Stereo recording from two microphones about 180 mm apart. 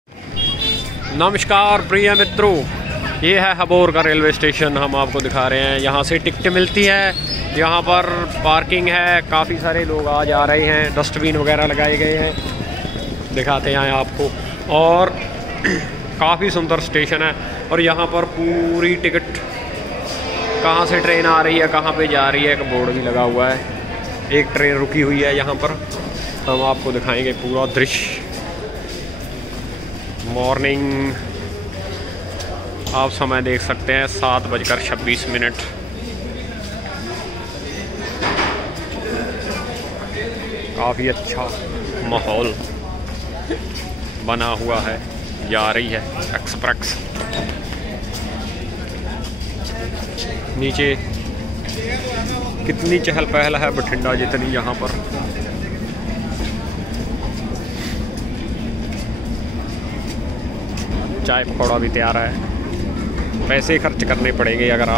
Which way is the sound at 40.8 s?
15° left (ahead or behind).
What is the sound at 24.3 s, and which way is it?
Speech, 10° left (ahead or behind).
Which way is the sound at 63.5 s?
10° right (ahead or behind).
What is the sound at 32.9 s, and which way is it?
Speech, 5° right (ahead or behind).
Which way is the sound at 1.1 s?
5° right (ahead or behind).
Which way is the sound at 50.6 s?
Centre (ahead or behind).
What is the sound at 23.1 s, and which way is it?
Speech, 25° left (ahead or behind).